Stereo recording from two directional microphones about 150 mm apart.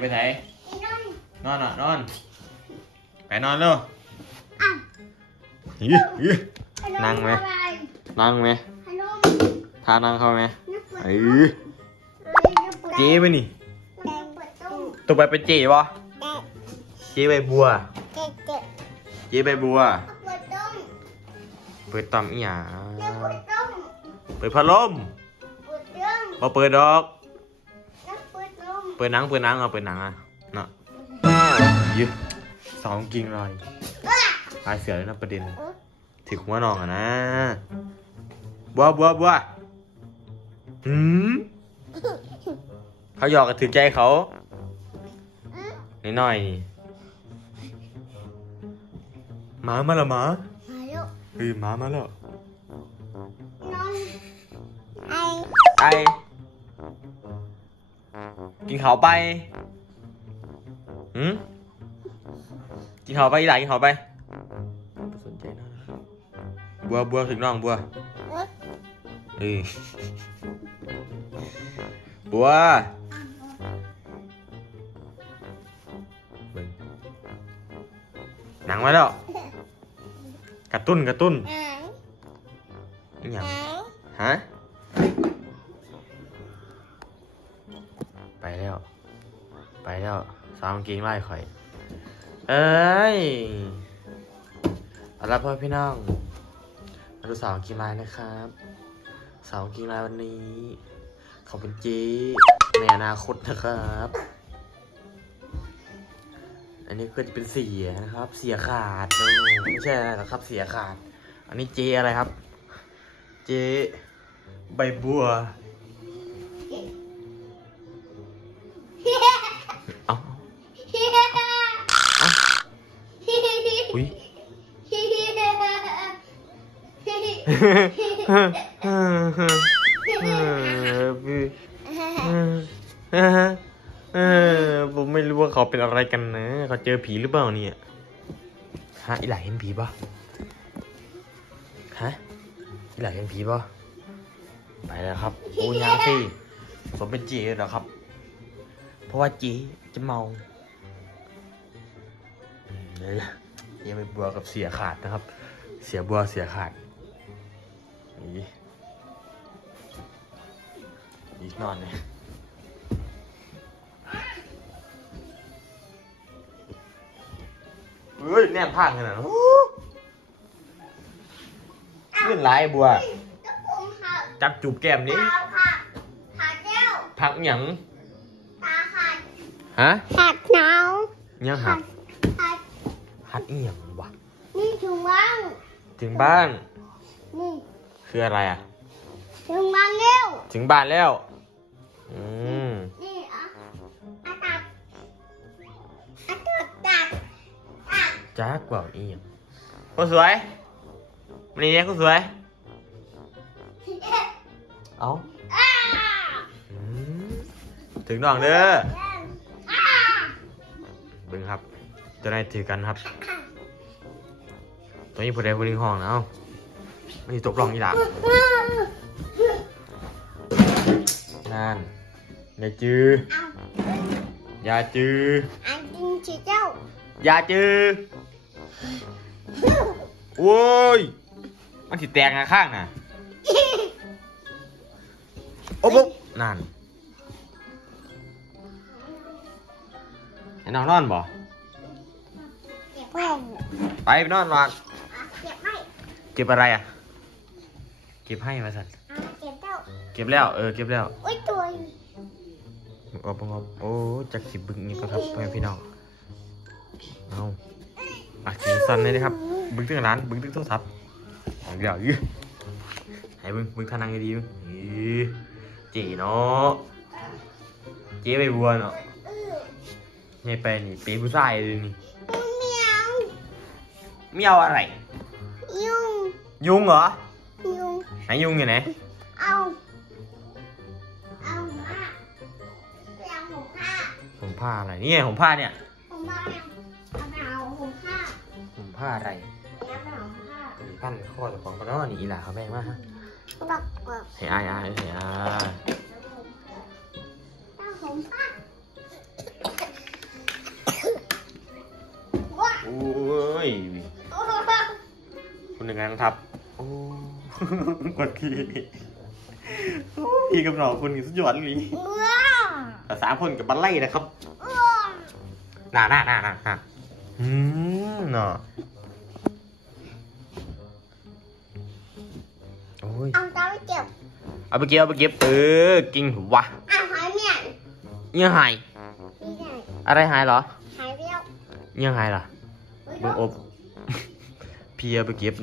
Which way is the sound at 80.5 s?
15° right (ahead or behind).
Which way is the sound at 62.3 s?
Centre (ahead or behind).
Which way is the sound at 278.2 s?
20° right (ahead or behind).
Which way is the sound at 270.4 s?
20° right (ahead or behind).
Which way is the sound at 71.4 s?
20° right (ahead or behind).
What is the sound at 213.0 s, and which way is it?
Music, centre (ahead or behind).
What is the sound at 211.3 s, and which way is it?
Speech, 20° right (ahead or behind).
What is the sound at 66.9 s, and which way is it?
A man's voice, 10° right (ahead or behind).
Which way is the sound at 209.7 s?
Centre (ahead or behind).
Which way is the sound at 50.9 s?
15° right (ahead or behind).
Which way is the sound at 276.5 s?
20° right (ahead or behind).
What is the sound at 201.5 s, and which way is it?
Speech, 15° right (ahead or behind).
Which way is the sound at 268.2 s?
20° right (ahead or behind).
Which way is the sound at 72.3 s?
15° right (ahead or behind).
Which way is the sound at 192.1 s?
Centre (ahead or behind).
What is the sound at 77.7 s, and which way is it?
Music, 15° right (ahead or behind).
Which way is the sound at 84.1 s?
20° right (ahead or behind).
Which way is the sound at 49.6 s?
15° right (ahead or behind).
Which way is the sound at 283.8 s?
Centre (ahead or behind).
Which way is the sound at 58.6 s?
15° right (ahead or behind).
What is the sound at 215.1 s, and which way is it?
Speech, 20° right (ahead or behind).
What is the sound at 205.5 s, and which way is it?
Music, 50° left (ahead or behind).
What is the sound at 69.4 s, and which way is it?
A man's voice, 15° right (ahead or behind).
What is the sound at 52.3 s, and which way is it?
Music, centre (ahead or behind).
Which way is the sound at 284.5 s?
20° right (ahead or behind).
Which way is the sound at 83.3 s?
Centre (ahead or behind).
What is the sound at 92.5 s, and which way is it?
Speech, 10° right (ahead or behind).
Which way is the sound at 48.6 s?
Centre (ahead or behind).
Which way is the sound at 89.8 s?
10° right (ahead or behind).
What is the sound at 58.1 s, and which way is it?
Music, centre (ahead or behind).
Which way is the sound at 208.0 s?
25° right (ahead or behind).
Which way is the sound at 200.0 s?
20° right (ahead or behind).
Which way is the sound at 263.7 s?
20° right (ahead or behind).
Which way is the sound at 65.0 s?
15° right (ahead or behind).